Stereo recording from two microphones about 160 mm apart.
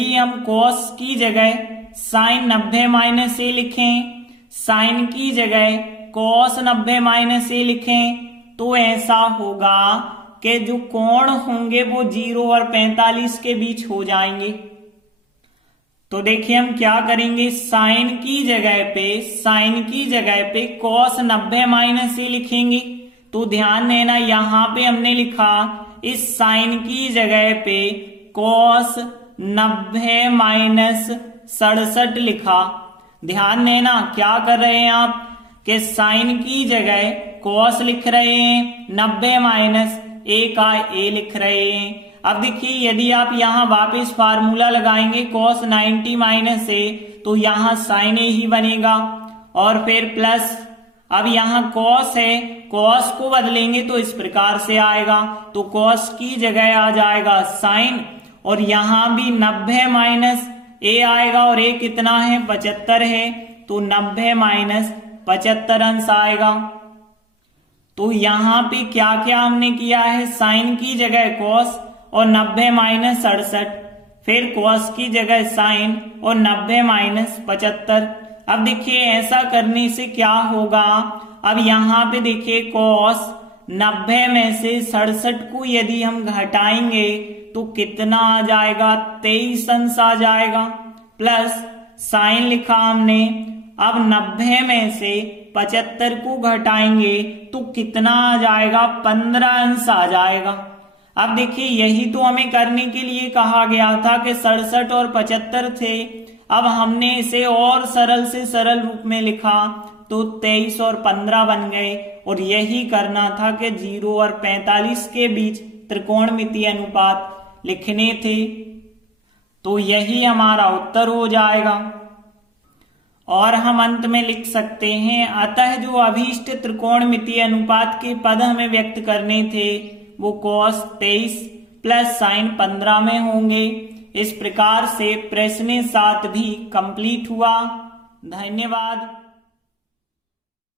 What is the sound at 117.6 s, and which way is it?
A woman's voice, 40° right (ahead or behind).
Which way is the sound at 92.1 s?
45° right (ahead or behind).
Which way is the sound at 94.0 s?
45° right (ahead or behind).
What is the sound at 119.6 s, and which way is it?
A woman's voice, 30° right (ahead or behind).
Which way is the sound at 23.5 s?
40° right (ahead or behind).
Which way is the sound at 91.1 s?
40° right (ahead or behind).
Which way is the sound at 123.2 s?
40° right (ahead or behind).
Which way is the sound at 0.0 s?
40° right (ahead or behind).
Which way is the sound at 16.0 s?
40° right (ahead or behind).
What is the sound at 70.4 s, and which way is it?
Speech, 35° right (ahead or behind).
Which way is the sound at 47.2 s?
35° right (ahead or behind).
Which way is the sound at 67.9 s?
40° right (ahead or behind).